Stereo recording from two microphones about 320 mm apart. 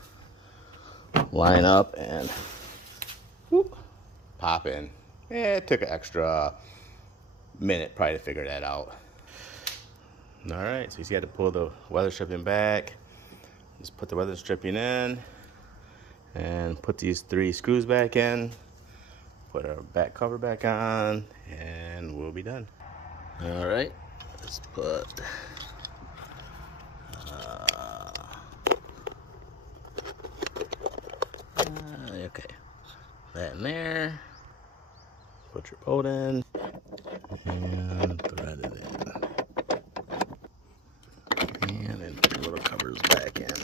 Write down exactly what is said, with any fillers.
line up and whoop, pop in. Eh, it took an extra minute probably to figure that out. All right, so you see I had to pull the weather stripping back. Just put the weather stripping in and put these three screws back in. Put our back cover back on and we'll be done. All right, let's put uh, uh, okay, that in there. Put your bolt in and thread it in. And then put your little covers back in.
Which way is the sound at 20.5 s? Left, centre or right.
Centre.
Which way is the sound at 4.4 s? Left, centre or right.
Centre.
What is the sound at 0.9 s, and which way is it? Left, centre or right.
Speech, centre.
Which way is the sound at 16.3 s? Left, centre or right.
Centre.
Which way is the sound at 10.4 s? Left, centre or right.
Centre.